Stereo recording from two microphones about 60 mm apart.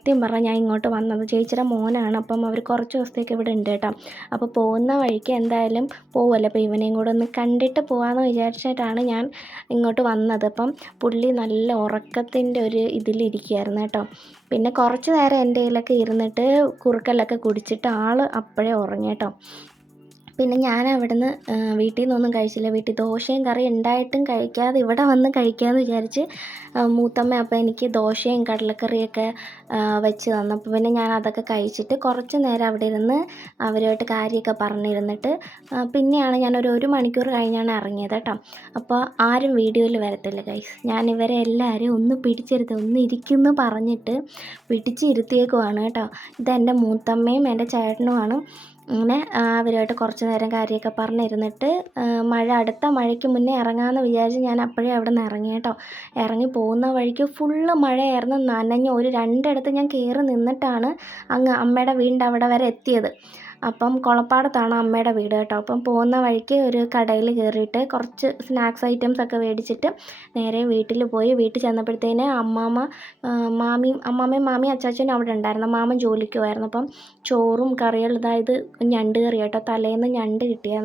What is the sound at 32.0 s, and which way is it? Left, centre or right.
A woman's voice, right.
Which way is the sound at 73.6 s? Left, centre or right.
Right.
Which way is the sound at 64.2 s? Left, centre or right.
Right.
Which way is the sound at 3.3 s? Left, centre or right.
Right.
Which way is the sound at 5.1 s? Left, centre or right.
Centre.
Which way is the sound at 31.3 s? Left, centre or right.
Right.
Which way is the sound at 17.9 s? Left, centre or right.
Right.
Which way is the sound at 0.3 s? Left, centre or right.
Right.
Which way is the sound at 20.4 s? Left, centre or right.
Right.